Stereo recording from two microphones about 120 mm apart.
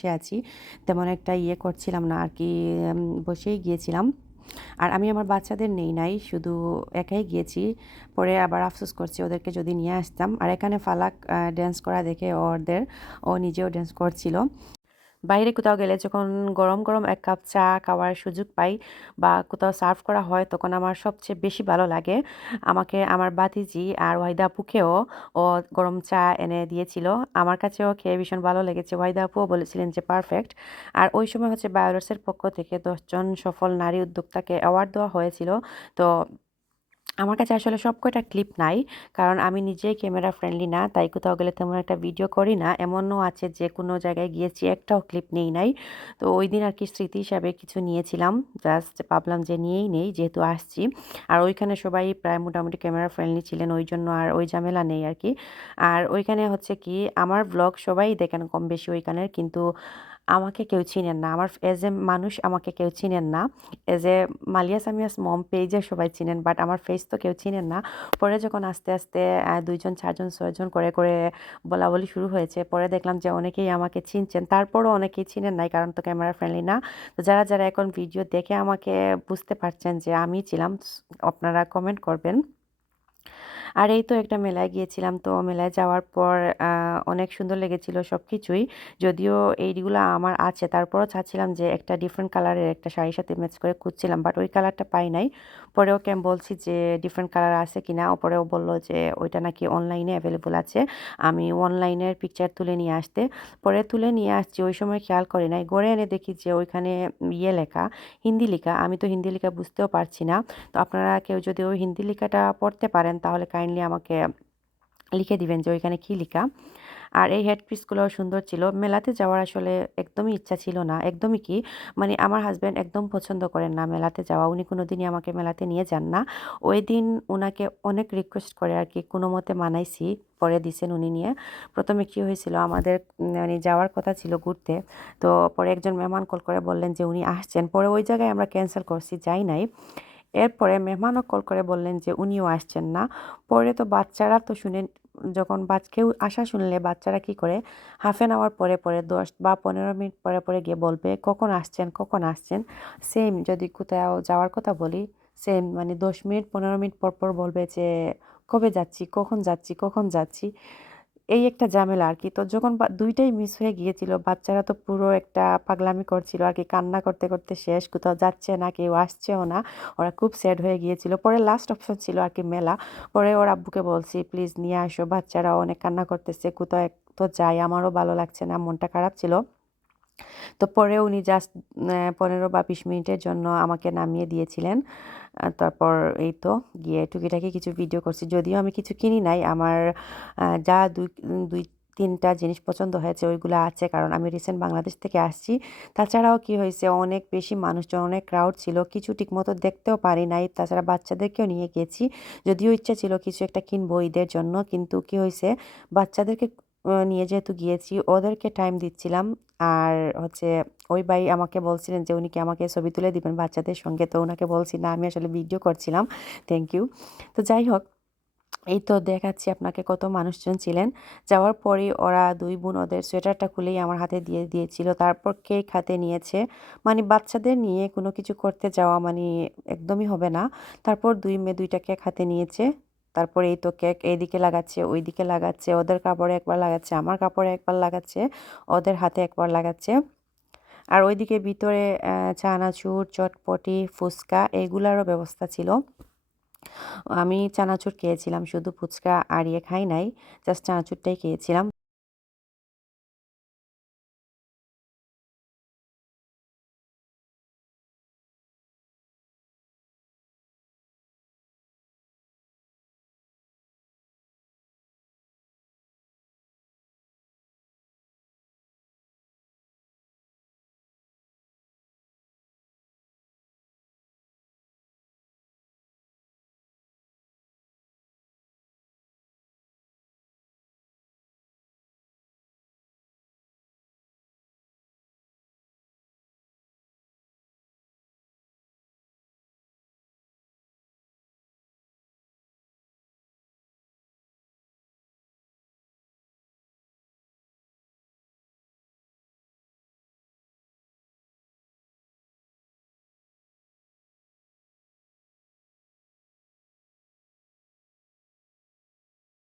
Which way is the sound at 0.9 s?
25° right (ahead or behind).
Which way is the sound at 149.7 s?
65° left (ahead or behind).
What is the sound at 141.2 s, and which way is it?
Speech, centre (ahead or behind).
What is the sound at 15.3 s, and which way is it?
Speech, centre (ahead or behind).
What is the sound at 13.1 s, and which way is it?
Speech, 5° right (ahead or behind).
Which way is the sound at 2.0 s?
20° right (ahead or behind).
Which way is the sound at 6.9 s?
30° right (ahead or behind).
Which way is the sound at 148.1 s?
Centre (ahead or behind).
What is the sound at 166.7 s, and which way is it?
Speech, 10° left (ahead or behind).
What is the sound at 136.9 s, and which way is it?
Speech, centre (ahead or behind).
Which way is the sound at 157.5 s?
5° left (ahead or behind).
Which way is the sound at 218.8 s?
5° left (ahead or behind).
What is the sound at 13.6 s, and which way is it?
A woman's voice, 30° right (ahead or behind).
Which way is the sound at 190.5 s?
10° left (ahead or behind).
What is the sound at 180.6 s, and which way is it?
Speech, 5° left (ahead or behind).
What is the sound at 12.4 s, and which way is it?
Speech, 15° right (ahead or behind).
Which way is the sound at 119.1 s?
Centre (ahead or behind).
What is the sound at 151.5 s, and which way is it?
Speech, 5° left (ahead or behind).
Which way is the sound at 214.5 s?
5° left (ahead or behind).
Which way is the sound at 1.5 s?
5° right (ahead or behind).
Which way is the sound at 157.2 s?
5° right (ahead or behind).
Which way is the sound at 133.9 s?
5° left (ahead or behind).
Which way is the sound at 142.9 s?
10° left (ahead or behind).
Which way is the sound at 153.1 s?
15° left (ahead or behind).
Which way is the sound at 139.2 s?
5° left (ahead or behind).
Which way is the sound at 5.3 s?
25° right (ahead or behind).